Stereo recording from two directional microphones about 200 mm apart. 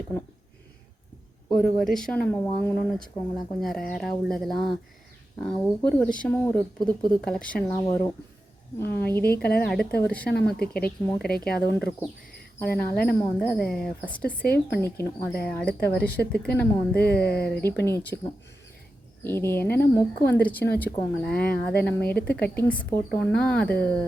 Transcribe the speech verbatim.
இருக்கணும். ஒரு வருஷம் நம்ம வாங்கணும்னு வச்சுக்கோங்களேன், கொஞ்சம் ரேராக உள்ளதெல்லாம் ஒவ்வொரு வருஷமும் ஒரு புது புது கலெக்ஷன்லாம் வரும். இதே கலர் அடுத்த வருஷம் நமக்கு கிடைக்குமோ கிடைக்காதோன்னு இருக்கும். அதனால் நம்ம வந்து அதை ஃபஸ்ட்டு சேவ் பண்ணிக்கணும். அதை அடுத்த வருஷத்துக்கு நம்ம வந்து ரெடி பண்ணி வச்சுக்கணும். இது என்னென்னா மொக்கு வந்துருச்சுன்னு வச்சுக்கோங்களேன், அதை நம்ம எடுத்து கட்டிங்ஸ் போட்டோன்னா அது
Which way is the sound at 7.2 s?
5° left (ahead or behind).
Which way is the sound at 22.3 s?
10° left (ahead or behind).